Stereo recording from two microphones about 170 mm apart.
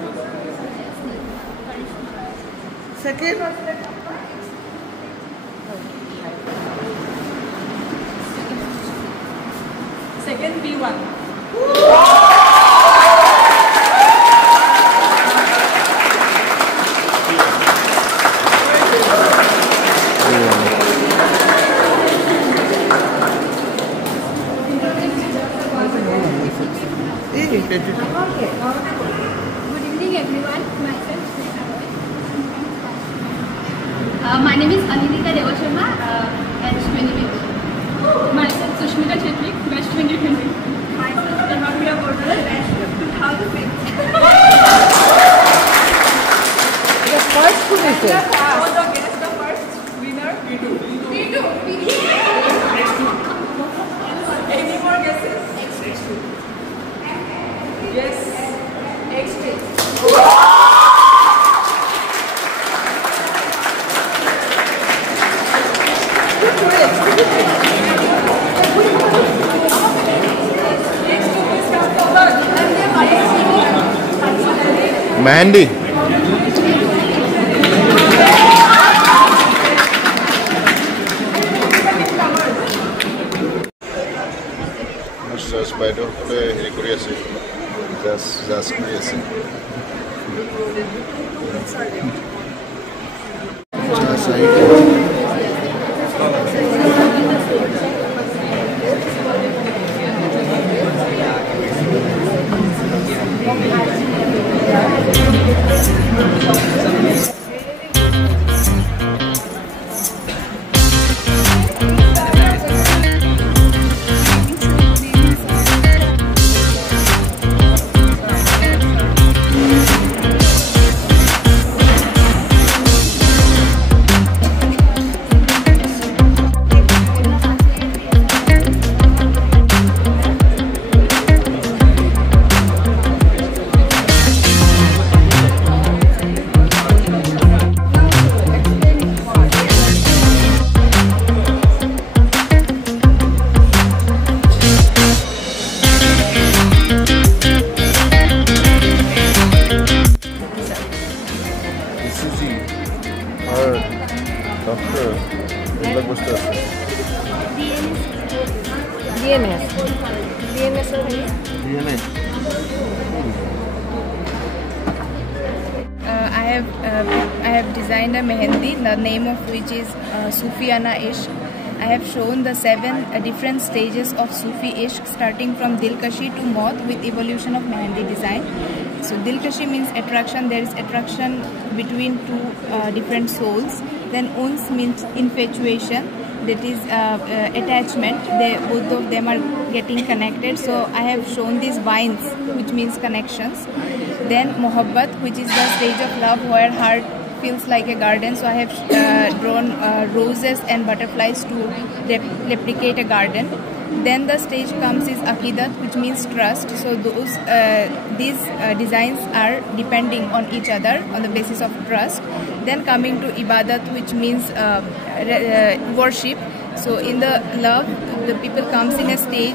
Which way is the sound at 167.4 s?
65° left (ahead or behind).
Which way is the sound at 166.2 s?
65° left (ahead or behind).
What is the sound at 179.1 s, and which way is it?
Speech, 45° left (ahead or behind).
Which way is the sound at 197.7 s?
50° left (ahead or behind).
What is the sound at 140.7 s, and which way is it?
Music, centre (ahead or behind).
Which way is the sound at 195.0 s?
50° left (ahead or behind).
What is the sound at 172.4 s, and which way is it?
Speech, 55° left (ahead or behind).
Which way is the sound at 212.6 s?
55° left (ahead or behind).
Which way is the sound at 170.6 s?
60° left (ahead or behind).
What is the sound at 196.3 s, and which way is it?
Speech, 50° left (ahead or behind).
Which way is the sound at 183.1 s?
40° left (ahead or behind).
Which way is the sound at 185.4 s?
40° left (ahead or behind).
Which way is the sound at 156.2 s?
Centre (ahead or behind).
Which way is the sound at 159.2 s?
Centre (ahead or behind).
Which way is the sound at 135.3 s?
Centre (ahead or behind).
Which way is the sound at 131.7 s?
Centre (ahead or behind).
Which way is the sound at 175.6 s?
50° left (ahead or behind).